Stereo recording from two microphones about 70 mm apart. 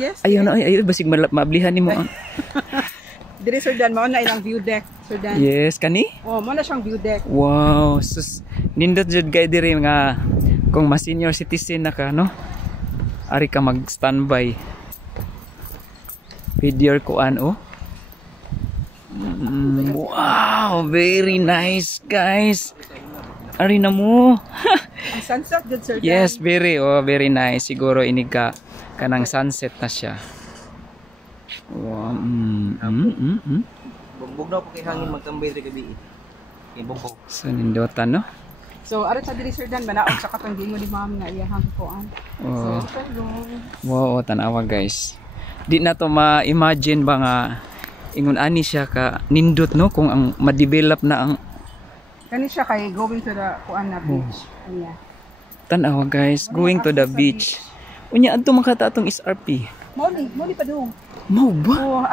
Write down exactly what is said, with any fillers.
Yes. Ayaw na, ayaw. Basig maablihan ni mo. Dire, Sir Dan, mo na ilang view deck, Sir Dan. Yes, kani? Oh, mo na siyang view deck. Wow. Sus, nindot jud kay dire nga kung mas senior citizen na ka, no? Ari ka mag-standby. Video kuan, oh. Mm, wow, very nice, guys. Ari na mo. Ang sunset good, Sir Dan. Yes, very, oh, very nice. Siguro inig ka kanang sunset na siya. Wow. Mm, mm, mm, mm. Bumbog na po kay hangin magtambay sa gabi. Kay bumbog. So, nindotan, no? So, arat sa diri, Sir Dan, manaog sa kapanggingo ni ma'am nga iyahang kuan. Oh. So, wow, tanawa, guys. Di na to ma-imagine ba nga ingon ani siya ka nindot, no? Kung ang ma-develop na ang kani siya kay going to the kuan na beach. Oh. Anya. Tanawa, guys, going to the beach. Unya adto man kata atong S R P. Mo ni, mo ni pa dong. Mo ba? Oh,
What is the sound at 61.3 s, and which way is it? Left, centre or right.
Speech, left.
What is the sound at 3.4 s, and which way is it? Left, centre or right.
Speech, right.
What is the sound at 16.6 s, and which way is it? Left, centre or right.
Speech, left.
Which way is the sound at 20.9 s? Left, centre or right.
Centre.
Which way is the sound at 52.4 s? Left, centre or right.
Centre.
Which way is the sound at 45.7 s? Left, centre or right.
Left.